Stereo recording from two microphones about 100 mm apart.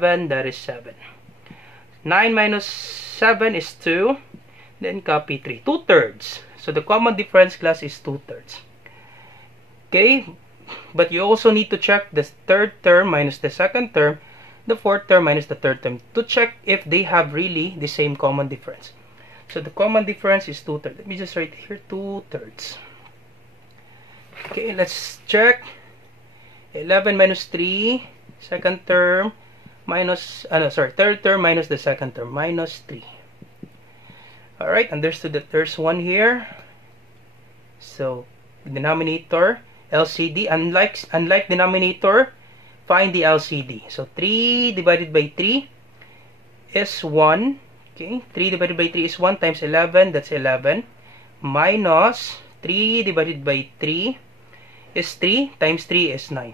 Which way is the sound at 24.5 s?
35° right (ahead or behind).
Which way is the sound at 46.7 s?
30° right (ahead or behind).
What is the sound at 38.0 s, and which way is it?
Speech, 30° right (ahead or behind).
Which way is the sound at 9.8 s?
35° right (ahead or behind).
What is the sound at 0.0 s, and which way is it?
Speech, 15° right (ahead or behind).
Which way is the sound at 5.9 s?
25° right (ahead or behind).